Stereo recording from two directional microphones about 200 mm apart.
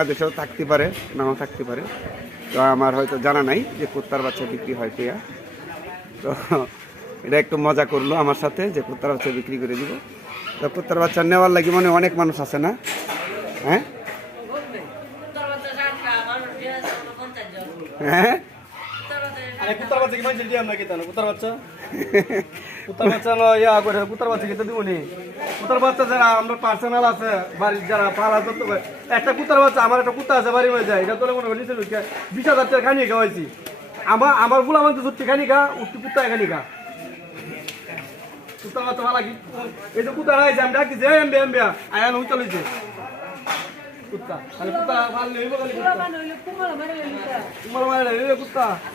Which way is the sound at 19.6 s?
30° left (ahead or behind).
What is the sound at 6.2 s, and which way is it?
A man's voice, 10° right (ahead or behind).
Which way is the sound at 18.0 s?
15° right (ahead or behind).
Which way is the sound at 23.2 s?
5° left (ahead or behind).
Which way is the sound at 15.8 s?
55° right (ahead or behind).